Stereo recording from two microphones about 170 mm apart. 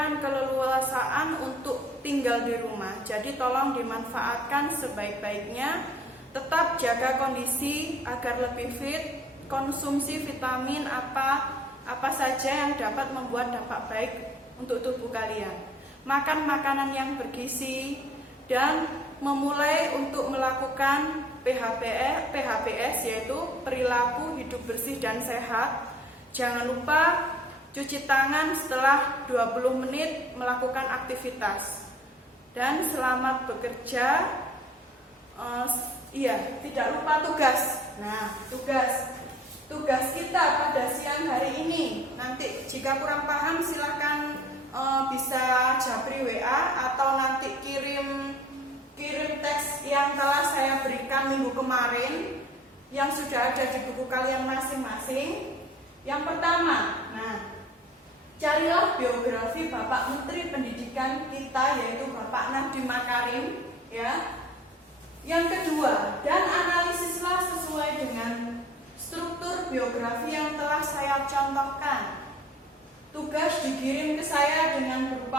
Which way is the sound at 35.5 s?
10° right (ahead or behind).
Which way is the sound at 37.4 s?
15° right (ahead or behind).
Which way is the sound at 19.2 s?
10° right (ahead or behind).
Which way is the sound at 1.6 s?
10° right (ahead or behind).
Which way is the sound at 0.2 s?
10° right (ahead or behind).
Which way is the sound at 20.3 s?
10° right (ahead or behind).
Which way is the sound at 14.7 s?
10° right (ahead or behind).